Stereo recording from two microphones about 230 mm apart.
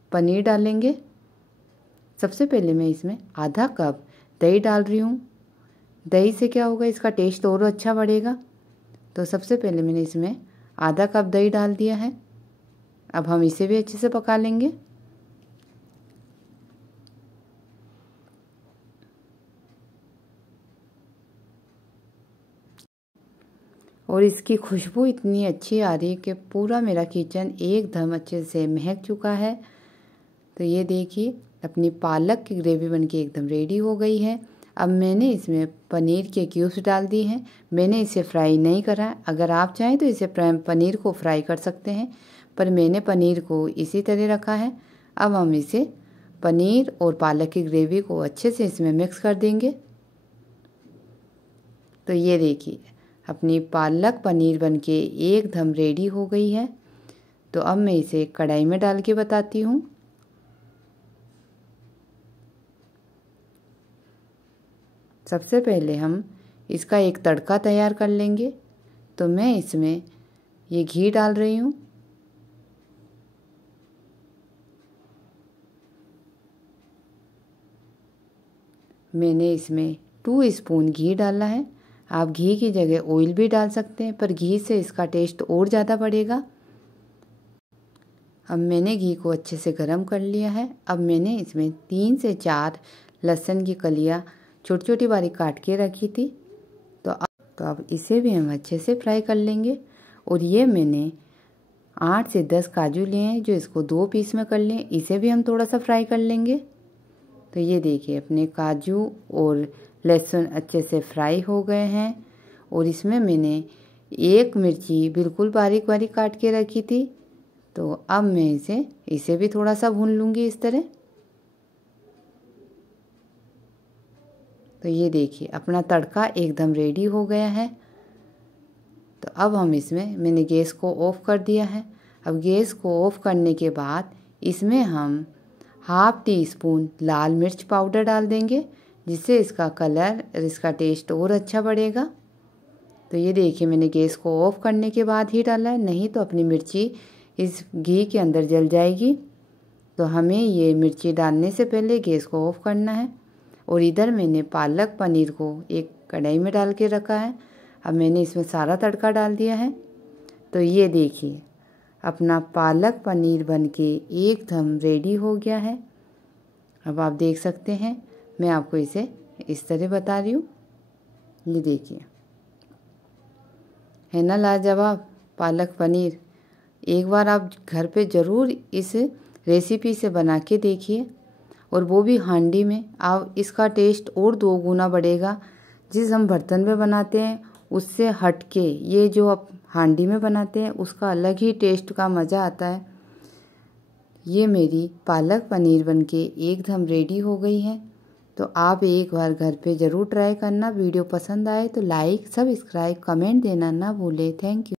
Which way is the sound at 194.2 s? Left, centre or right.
Centre.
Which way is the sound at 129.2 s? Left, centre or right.
Centre.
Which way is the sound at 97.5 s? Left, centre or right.
Centre.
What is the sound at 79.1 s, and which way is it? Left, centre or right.
Speech, centre.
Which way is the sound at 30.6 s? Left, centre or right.
Centre.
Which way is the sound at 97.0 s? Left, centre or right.
Centre.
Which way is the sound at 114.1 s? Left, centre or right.
Centre.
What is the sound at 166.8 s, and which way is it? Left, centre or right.
A woman's voice, centre.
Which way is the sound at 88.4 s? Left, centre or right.
Centre.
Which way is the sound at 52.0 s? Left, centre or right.
Centre.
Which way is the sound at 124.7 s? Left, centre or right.
Centre.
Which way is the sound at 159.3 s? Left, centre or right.
Centre.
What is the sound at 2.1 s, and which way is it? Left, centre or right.
A woman's voice, centre.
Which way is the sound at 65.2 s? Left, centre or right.
Centre.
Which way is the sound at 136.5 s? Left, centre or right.
Centre.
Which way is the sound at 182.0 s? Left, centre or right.
Centre.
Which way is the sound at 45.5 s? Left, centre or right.
Centre.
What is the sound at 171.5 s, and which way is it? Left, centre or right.
A woman's voice, centre.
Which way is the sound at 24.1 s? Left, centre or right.
Centre.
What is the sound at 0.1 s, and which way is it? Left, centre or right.
A woman's voice, centre.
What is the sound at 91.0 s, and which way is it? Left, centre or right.
A woman's voice, centre.